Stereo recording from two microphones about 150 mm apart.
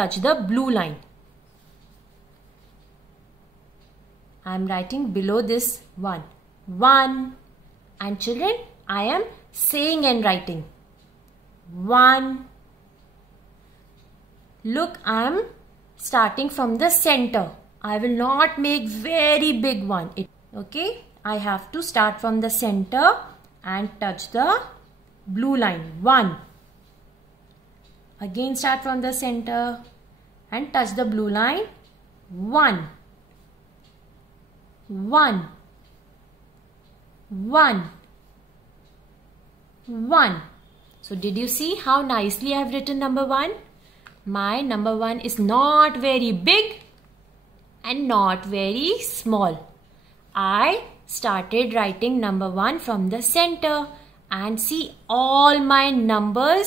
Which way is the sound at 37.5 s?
25° left (ahead or behind).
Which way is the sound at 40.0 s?
25° left (ahead or behind).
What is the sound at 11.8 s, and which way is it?
A woman's voice, 20° left (ahead or behind).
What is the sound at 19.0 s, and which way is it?
A woman's voice, 15° left (ahead or behind).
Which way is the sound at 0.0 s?
5° left (ahead or behind).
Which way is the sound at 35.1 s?
25° left (ahead or behind).